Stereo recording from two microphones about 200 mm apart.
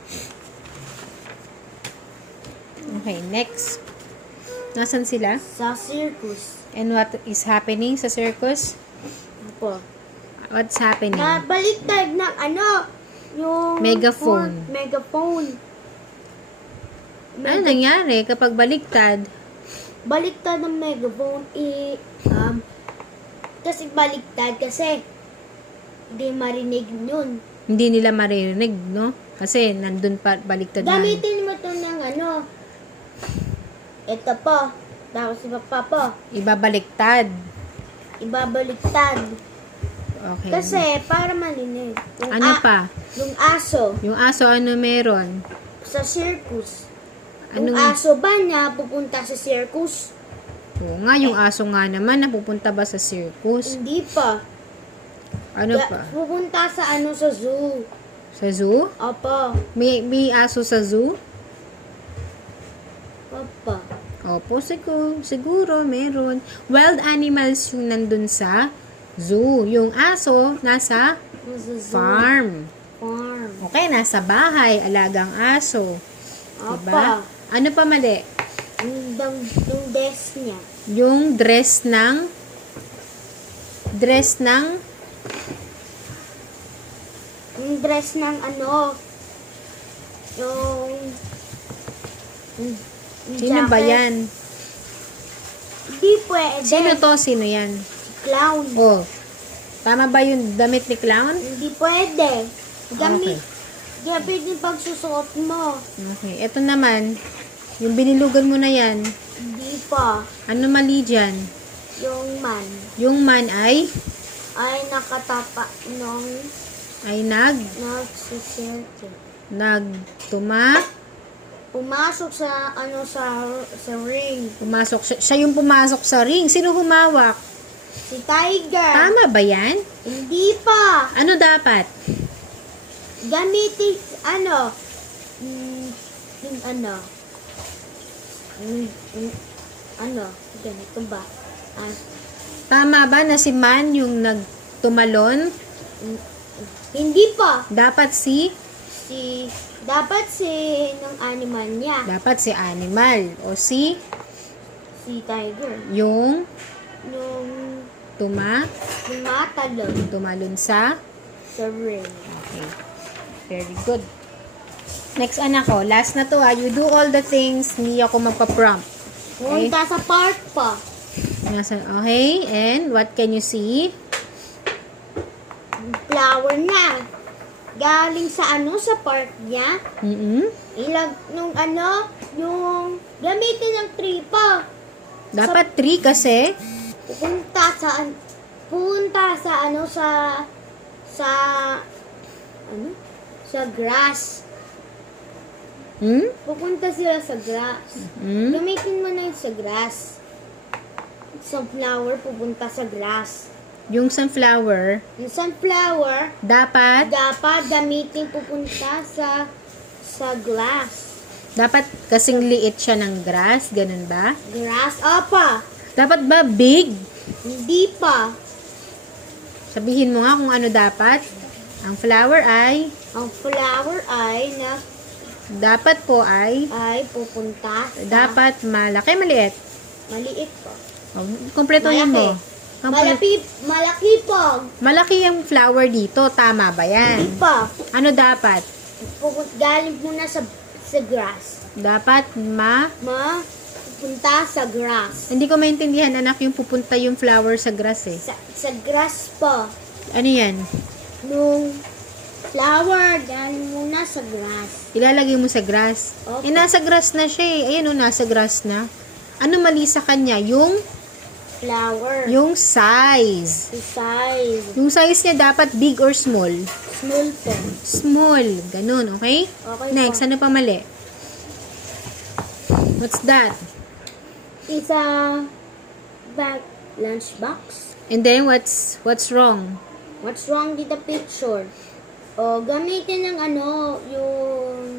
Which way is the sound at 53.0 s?
90° left.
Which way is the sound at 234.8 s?
90° left.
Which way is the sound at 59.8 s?
90° left.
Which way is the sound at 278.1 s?
90° left.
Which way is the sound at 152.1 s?
70° left (ahead or behind).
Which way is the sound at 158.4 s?
80° left.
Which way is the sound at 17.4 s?
90° left.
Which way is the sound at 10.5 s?
90° left.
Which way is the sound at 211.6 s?
80° left.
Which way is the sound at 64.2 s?
90° left.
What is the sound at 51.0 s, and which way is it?
Speech, 90° left.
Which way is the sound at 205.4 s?
20° left (ahead or behind).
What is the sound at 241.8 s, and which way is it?
Speech, 90° left.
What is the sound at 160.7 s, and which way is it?
A woman's voice, 75° left (ahead or behind).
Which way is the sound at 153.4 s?
40° left (ahead or behind).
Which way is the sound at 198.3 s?
90° left.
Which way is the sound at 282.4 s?
25° left (ahead or behind).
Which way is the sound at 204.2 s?
80° left.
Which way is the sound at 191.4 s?
20° left (ahead or behind).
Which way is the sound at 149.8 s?
20° left (ahead or behind).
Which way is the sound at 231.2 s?
90° left.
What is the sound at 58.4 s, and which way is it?
Speech, 85° left.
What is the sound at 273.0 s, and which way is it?
Speech, 85° left.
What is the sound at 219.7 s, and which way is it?
Speech, 85° left.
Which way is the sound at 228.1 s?
85° left.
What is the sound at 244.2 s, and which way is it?
Speech, 25° left (ahead or behind).